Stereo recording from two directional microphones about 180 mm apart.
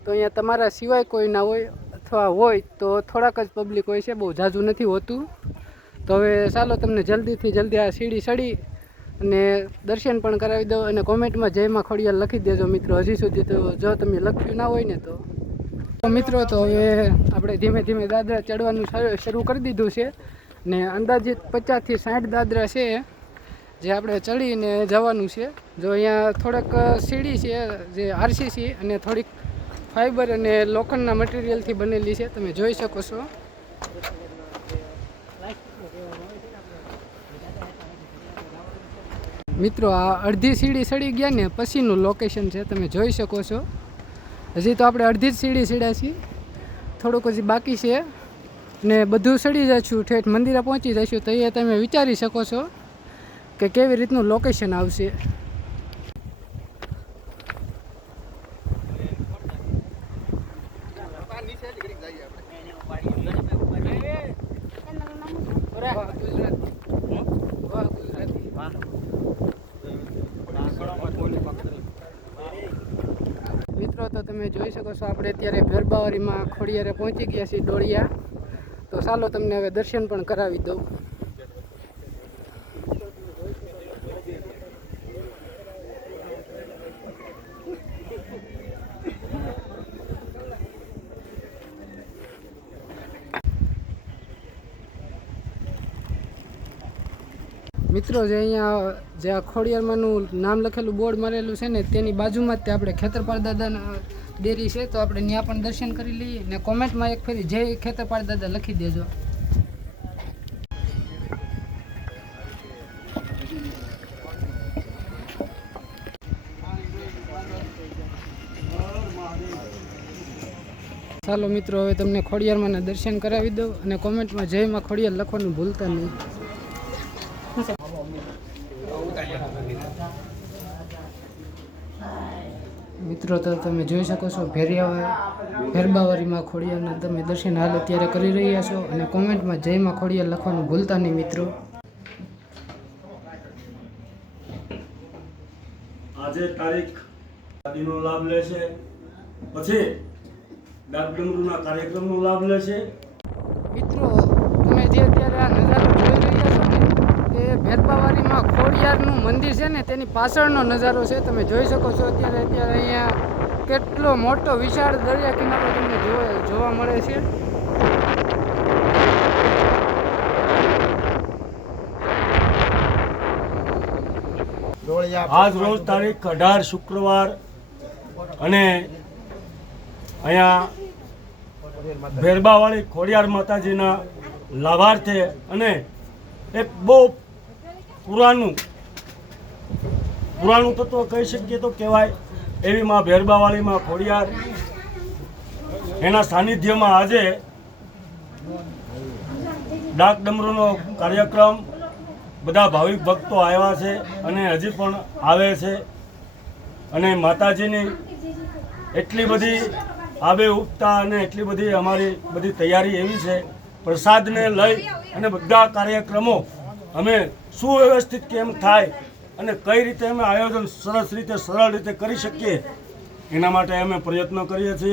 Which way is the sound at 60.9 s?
Centre (ahead or behind).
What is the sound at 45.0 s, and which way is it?
Speech, 5° left (ahead or behind).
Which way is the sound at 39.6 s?
10° left (ahead or behind).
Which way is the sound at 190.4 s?
Centre (ahead or behind).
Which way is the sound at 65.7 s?
20° right (ahead or behind).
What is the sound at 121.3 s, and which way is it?
Speech, 5° left (ahead or behind).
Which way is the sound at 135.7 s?
10° left (ahead or behind).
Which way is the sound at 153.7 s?
15° left (ahead or behind).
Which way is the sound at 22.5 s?
5° left (ahead or behind).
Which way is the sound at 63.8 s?
5° right (ahead or behind).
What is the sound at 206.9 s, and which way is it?
A man's voice, 5° left (ahead or behind).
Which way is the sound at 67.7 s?
5° left (ahead or behind).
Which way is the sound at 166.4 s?
5° left (ahead or behind).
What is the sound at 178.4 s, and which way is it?
Speech, centre (ahead or behind).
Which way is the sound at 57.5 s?
10° left (ahead or behind).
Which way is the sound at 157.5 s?
10° left (ahead or behind).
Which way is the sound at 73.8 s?
10° left (ahead or behind).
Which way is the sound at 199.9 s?
Centre (ahead or behind).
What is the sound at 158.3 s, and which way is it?
Speech, 10° left (ahead or behind).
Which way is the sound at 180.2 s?
Centre (ahead or behind).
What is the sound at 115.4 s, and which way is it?
Music, 45° left (ahead or behind).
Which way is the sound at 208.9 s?
Centre (ahead or behind).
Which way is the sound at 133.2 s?
10° left (ahead or behind).